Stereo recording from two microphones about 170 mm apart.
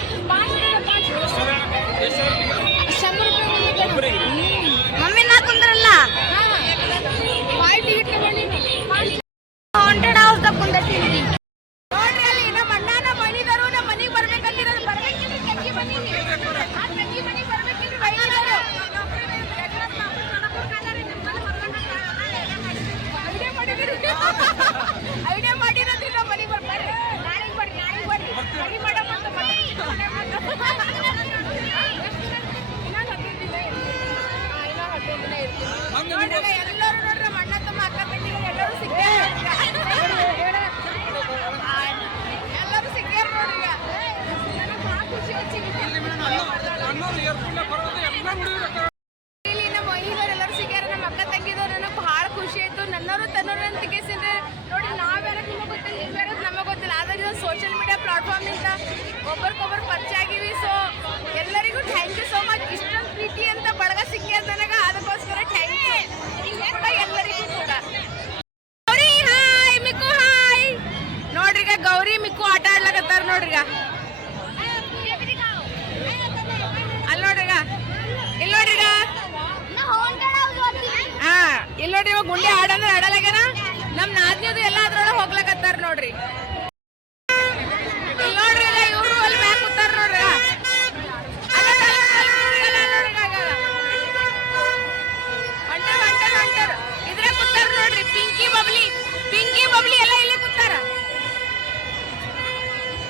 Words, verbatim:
mummy ना कुंदरಲ್ಲ haunted house the ಕುಂದರ್ತೀನಿ ನೋಡ್ರಿ ಅಲ್ಲಿ ನಮ್ಮ ಅಣ್ಣನ ಮಣಿದರು ನಮ್ಮ ಮನೆಗೆ ಬರ್ಬೇಕಂತಿರೋದು ಬರ್ಬೇಕಿಲ್ಲ ಕೆಂಗಿ ಬನ್ನಿ ಆ ಕೆಂಗಿ ಬನ್ನಿ ಬರ್ಬೇಕಿಲ್ಲ ಬೈದರು ಐಡಿಯಾ ಮಾಡಿದ್ರು ಐಡಿಯಾ ಮಾಡಿರೋದ್ರಿ ನಮ್ಮ ಮನೆಗೆ ಬರ್ತಾರೆ ನಾಳೆಗೆ ಬರ್ರಿ ನಾಳೆಗೆ ಬರ್ರಿ ಮನಿ ಮಾಡಮ್ಮ ಅಂತ ಮನೆ ಎಲ್ಲರೂ ನೋಡ್ರಿ ನಮ್ಮ ಅಣ್ಣ ತಮ್ಮ ಅಕ್ಕ ತಂಗಿಗಳು ಎಲ್ಲರೂ ಸಿಗ್ತಾರೆ ಎಲ್ಲರೂ ಸಿಗ್ತಾರೆ ನೋಡಿ ಖುಷಿ ಹಚ್ಚಿ ಇಲ್ಲಿ ನಮ್ಮ ಮಹಿಳೆಯರು ಎಲ್ಲರೂ ಸಿಗ್ಯಾರ ನಮ್ಮ ಅಕ್ಕ ತಂಗಿದವ್ರು ನನಗೆ ಬಹಳ ಖುಷಿ ಆಯ್ತು ನನ್ನವರು ತನ್ನವರು ಅಂತ ಕೇಸಿದ್ರೆ ನೋಡಿ ನಾವ್ಯಾರ ನಿಮಗೆ ಗೊತ್ತಿಲ್ಲ ನೀವು ಬೇರೆ ನಮಗೆ ಗೊತ್ತಿಲ್ಲ ಆದ್ರೆ ಸೋಷಿಯಲ್ ಮೀಡಿಯಾ ಪ್ಲಾಟ್ಫಾರ್ಮಿಂದ ಒಬ್ಬರಿಗೊಬ್ಬರು ಪರಿಚಯ ಆಗಿವಿ ಸೊ ಎಲ್ಲರಿಗೂ ಥ್ಯಾಂಕ್ ಯು ಸೋ ಮಚ್ ಇಷ್ಟೊಂದು ಪ್ರೀತಿ ಅಂತ ಬಳಗ ಸಿಗ್ಯಾರ ನನಗೆ ಅದಕ್ಕೋಸ್ಕರ ಥ್ಯಾಂಕ್ ಯು ಎಲ್ಲರಿಗೂ ಕೂಡ ಗೌರಿ ಹಾಯ್ ಮಿಕ್ಕು ಹಾಯ್ ನೋಡ್ರಿಗ ಗೌರಿ ಮಿಕ್ಕು ಆಟ ಆಡ್ಲಕತ್ತಾರ ನೋಡ್ರಿಗ ಅಲ್ಲಿ ನೋಡ್ರಿಗ ಇಲ್ಲಿ ನೋಡ್ರಿಗ ಹಾ ಇಲ್ಲಿ ನೋಡ್ರಿ ಇವಾಗ ಗುಂಡೆ ಆಡಂದ್ರೆ ಆಡಲಾಗ್ಯಾನ ನಮ್ ನಾದ್ನಿದು ಎಲ್ಲ ಅದ್ರೊಳಗೆ ಹೋಗ್ಲಕತ್ತಾರ ನೋಡ್ರಿ ಇಲ್ಲಿ ನೋಡ್ರಿ ಇವ್ರು ಅಲ್ಲಿ ಮ್ಯಾಗ ಕೂತಾರ ನೋಡ್ರಿ ಇದ್ರೆ ಕೂತಾರ ನೋಡ್ರಿ ಪಿಂಕಿ ಬಬ್ಲಿ ಪಿಂಕಿ ಬಬ್ಲಿ ಎಲ್ಲ ಇಲ್ಲಿ ಕೂತಾರ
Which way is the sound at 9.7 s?
5° left (ahead or behind).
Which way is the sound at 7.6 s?
90° left.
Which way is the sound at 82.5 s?
Centre (ahead or behind).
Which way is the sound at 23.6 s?
20° right (ahead or behind).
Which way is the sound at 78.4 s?
Centre (ahead or behind).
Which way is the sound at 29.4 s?
40° right (ahead or behind).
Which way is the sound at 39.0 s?
45° right (ahead or behind).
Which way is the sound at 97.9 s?
Centre (ahead or behind).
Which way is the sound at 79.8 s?
25° left (ahead or behind).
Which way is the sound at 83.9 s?
5° right (ahead or behind).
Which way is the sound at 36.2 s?
20° right (ahead or behind).